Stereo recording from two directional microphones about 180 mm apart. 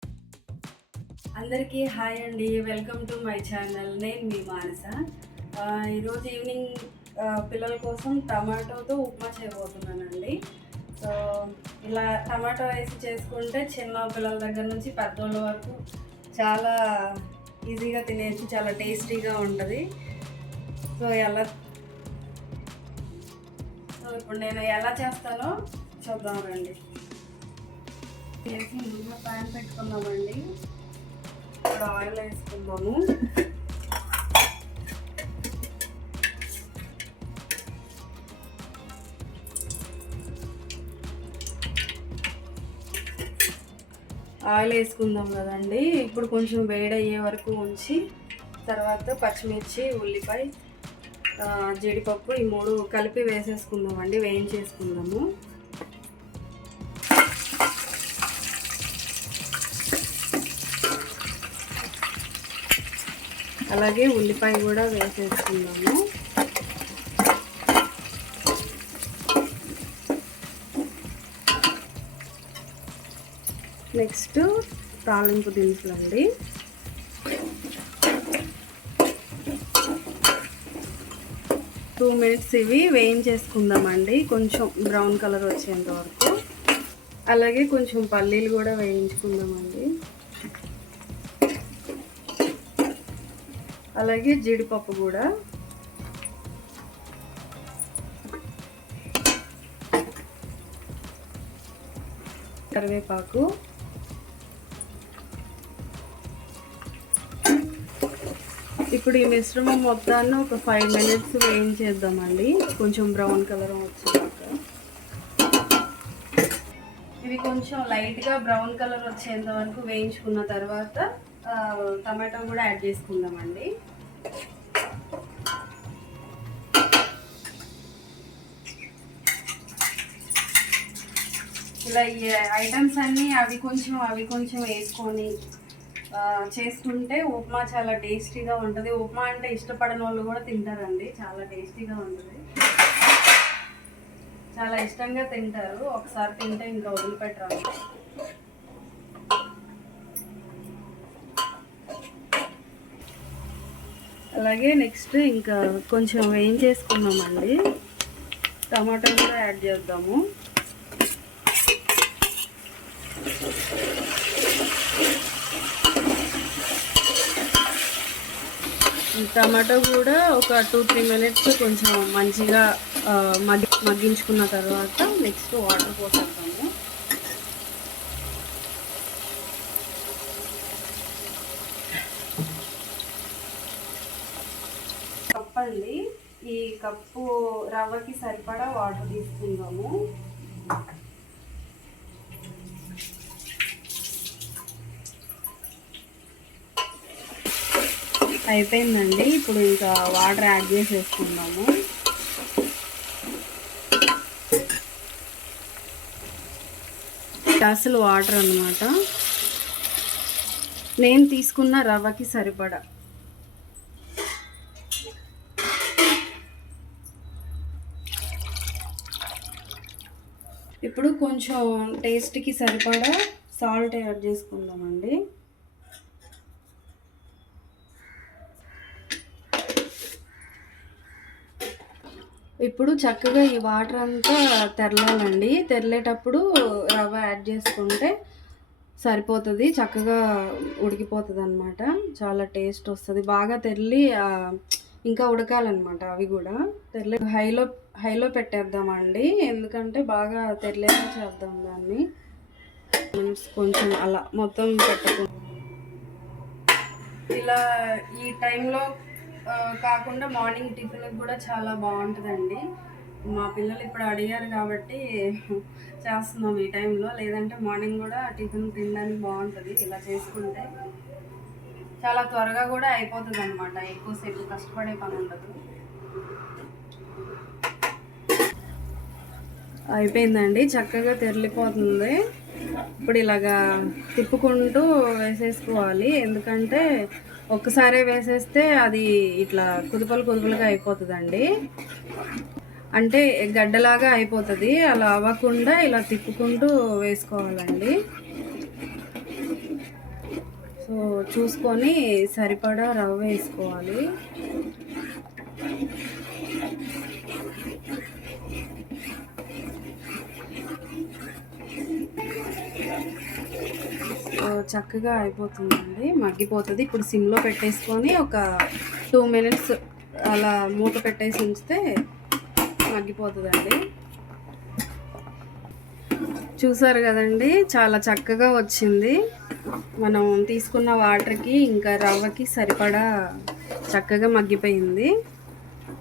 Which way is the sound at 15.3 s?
Centre (ahead or behind).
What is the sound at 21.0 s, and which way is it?
Speech, 75° right (ahead or behind).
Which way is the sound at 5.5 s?
Centre (ahead or behind).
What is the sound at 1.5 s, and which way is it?
Speech, centre (ahead or behind).